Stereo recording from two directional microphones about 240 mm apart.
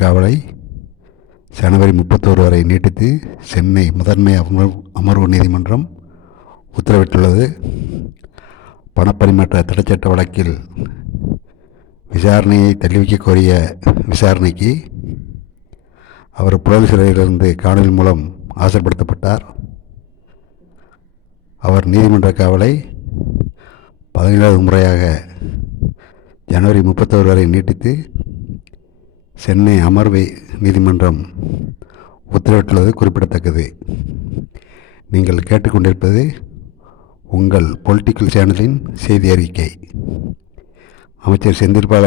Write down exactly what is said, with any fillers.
காவலை ஜனவரி முப்பத்தோரு வரை நீட்டித்து சென்னை முதன்மை அமர்வு அமர்வு நீதிமன்றம் உத்தரவிட்டுள்ளது. பணப்பரிமாற்ற தடைச்சட்ட வழக்கில் விசாரணையை தள்ளிவைக்க கோரிய விசாரணைக்கு அவர் புழல் சிறையிலிருந்து காணொலி மூலம் ஆஜர்படுத்தப்பட்டார். அவர் நீதிமன்ற காவலை பதினேழாவது முறையாக ஜனவரி முப்பத்தோரு வரை நீட்டித்து சென்னை அமர்வு நீதிமன்றம் உத்தரவிட்டுள்ளது குறிப்பிடத்தக்கது. நீங்கள் கேட்டுக்கொண்டிருப்பது உங்கள் பொலிட்டிக்கல் சேனலின் செய்தி அறிக்கை. அமைச்சர் செந்தில் பாலாஜி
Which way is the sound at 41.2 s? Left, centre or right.
Left.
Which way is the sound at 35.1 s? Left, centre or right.
Left.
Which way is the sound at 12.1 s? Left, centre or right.
Left.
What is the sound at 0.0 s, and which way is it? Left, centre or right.
A man's voice, left.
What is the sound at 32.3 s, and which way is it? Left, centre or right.
A man's voice, left.